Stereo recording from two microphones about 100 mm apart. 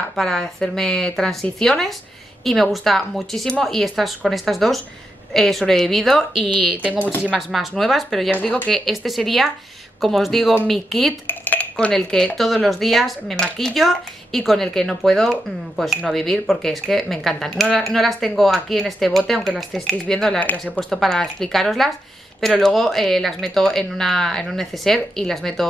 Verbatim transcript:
para hacerme transiciones y me gusta muchísimo, y estas, con estas dos he sobrevivido y tengo muchísimas más nuevas, pero ya os digo que este sería, como os digo, mi kit con el que todos los días me maquillo y con el que no puedo pues no vivir, porque es que me encantan. No, no las tengo aquí en este bote, aunque las estéis viendo, las, las he puesto para explicaroslas, pero luego eh, las meto en, una, en un neceser y las meto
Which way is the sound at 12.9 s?
Centre (ahead or behind).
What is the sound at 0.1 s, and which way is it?
A woman's voice, centre (ahead or behind).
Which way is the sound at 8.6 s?
Centre (ahead or behind).